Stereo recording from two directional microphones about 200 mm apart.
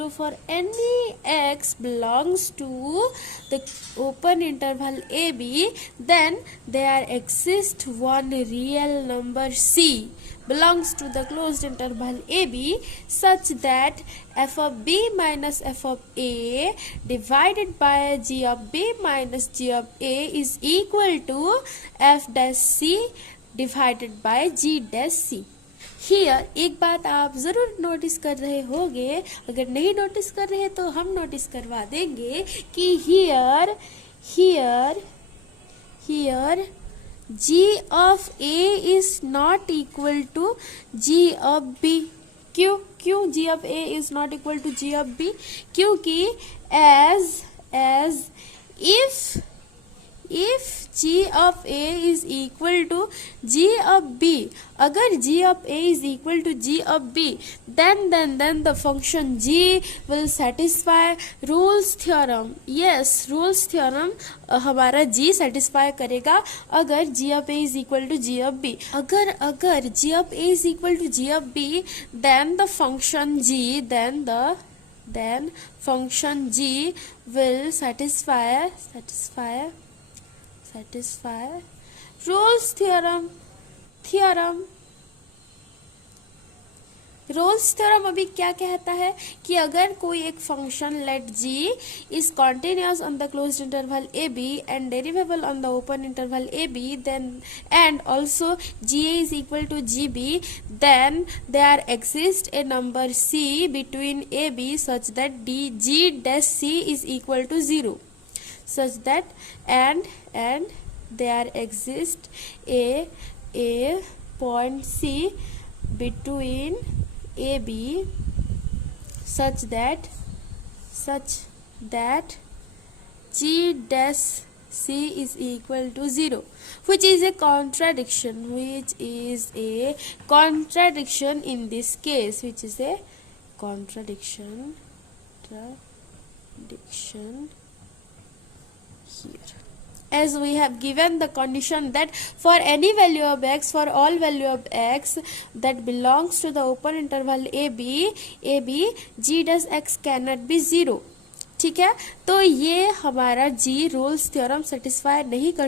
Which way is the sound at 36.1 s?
40° left (ahead or behind).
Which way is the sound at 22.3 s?
40° left (ahead or behind).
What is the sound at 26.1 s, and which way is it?
A woman's voice, 55° left (ahead or behind).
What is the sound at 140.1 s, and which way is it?
A woman's voice, 45° left (ahead or behind).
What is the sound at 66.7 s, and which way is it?
A woman's voice, 40° left (ahead or behind).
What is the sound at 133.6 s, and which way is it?
A woman's voice, 40° left (ahead or behind).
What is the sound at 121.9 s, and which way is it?
A woman's voice, 45° left (ahead or behind).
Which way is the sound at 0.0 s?
35° left (ahead or behind).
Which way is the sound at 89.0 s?
45° left (ahead or behind).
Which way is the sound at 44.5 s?
40° left (ahead or behind).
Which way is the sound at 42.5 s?
35° left (ahead or behind).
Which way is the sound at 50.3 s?
45° left (ahead or behind).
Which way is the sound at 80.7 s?
40° left (ahead or behind).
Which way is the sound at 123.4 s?
50° left (ahead or behind).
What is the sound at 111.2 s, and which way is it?
A woman's voice, 40° left (ahead or behind).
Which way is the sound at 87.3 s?
40° left (ahead or behind).